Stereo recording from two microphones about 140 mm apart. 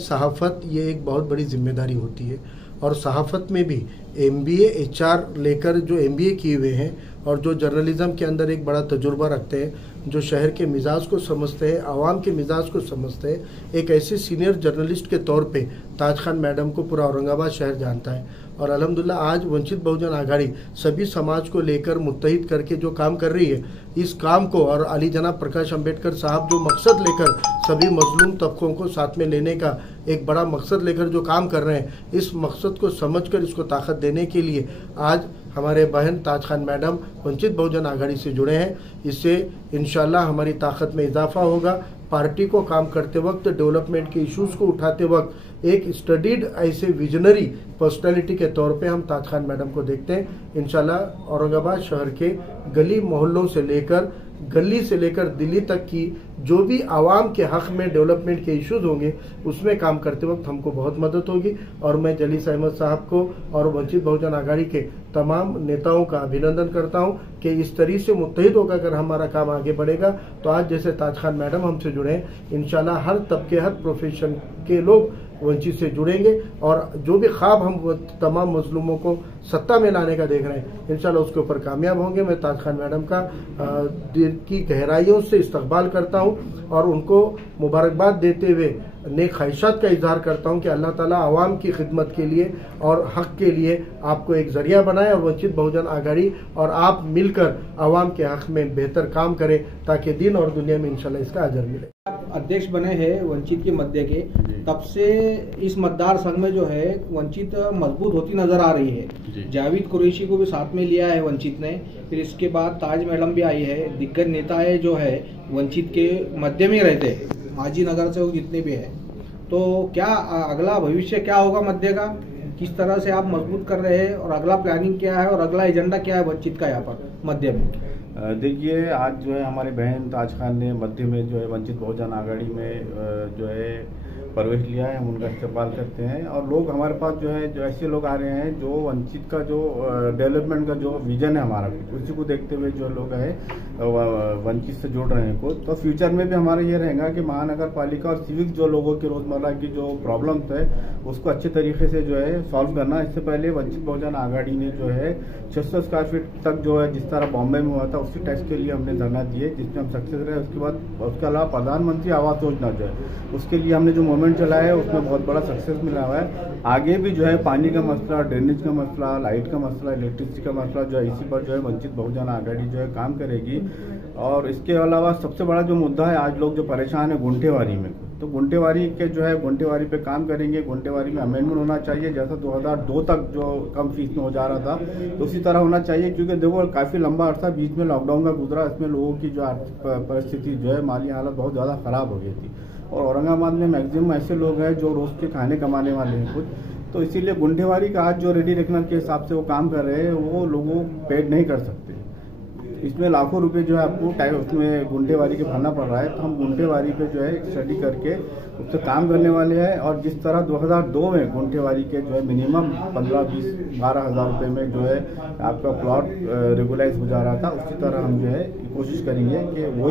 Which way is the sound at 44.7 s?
5° right (ahead or behind).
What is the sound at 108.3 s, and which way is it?
Speech, 40° right (ahead or behind).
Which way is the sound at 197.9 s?
20° right (ahead or behind).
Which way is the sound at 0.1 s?
Centre (ahead or behind).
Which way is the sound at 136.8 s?
20° right (ahead or behind).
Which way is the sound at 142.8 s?
25° right (ahead or behind).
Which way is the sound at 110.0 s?
40° right (ahead or behind).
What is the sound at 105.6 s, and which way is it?
Speech, 40° right (ahead or behind).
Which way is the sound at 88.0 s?
15° right (ahead or behind).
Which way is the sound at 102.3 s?
35° right (ahead or behind).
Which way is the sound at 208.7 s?
25° right (ahead or behind).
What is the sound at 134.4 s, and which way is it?
A man's voice, 10° right (ahead or behind).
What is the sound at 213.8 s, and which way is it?
A man's voice, 25° right (ahead or behind).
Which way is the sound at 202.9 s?
25° right (ahead or behind).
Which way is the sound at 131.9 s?
20° right (ahead or behind).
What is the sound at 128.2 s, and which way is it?
Speech, 15° right (ahead or behind).